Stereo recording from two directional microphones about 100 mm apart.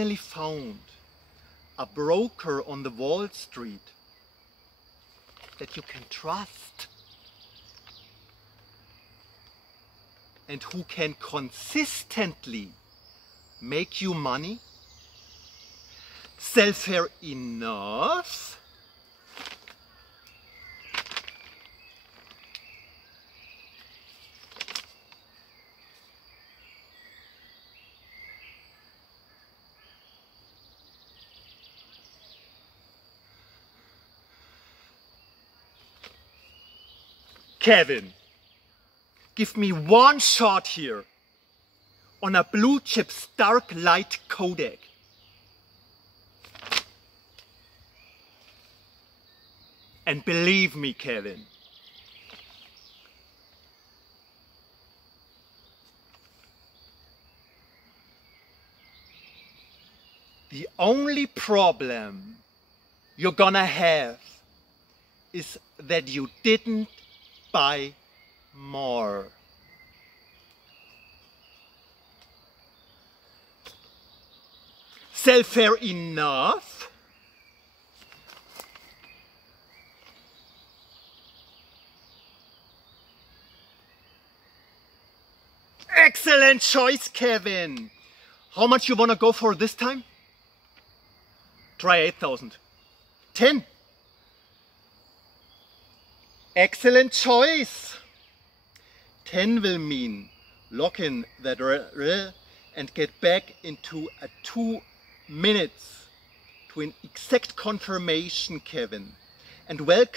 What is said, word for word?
finally found a broker on the Wall Street that you can trust and who can consistently make you money, sell fair enough, Kevin, give me one shot here on a Blue Chip Stark Light Kodak. And believe me, Kevin, the only problem you're gonna have is that you didn't buy more. Sell fair enough? Excellent choice, Kevin. How much you wanna go for this time? Try eight thousand. ten. Excellent choice. ten will mean lock in that r and get back into a two minutes to an exact confirmation, Kevin. And welcome.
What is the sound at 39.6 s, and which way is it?
Speech, 5° left (ahead or behind).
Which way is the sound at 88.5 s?
5° left (ahead or behind).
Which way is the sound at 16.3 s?
10° left (ahead or behind).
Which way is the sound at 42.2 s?
10° left (ahead or behind).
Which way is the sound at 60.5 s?
10° left (ahead or behind).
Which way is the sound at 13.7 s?
10° left (ahead or behind).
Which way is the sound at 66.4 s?
5° left (ahead or behind).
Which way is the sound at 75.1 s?
5° left (ahead or behind).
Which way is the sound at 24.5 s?
Centre (ahead or behind).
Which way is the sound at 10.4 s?
5° left (ahead or behind).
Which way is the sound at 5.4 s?
10° left (ahead or behind).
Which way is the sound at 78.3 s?
35° right (ahead or behind).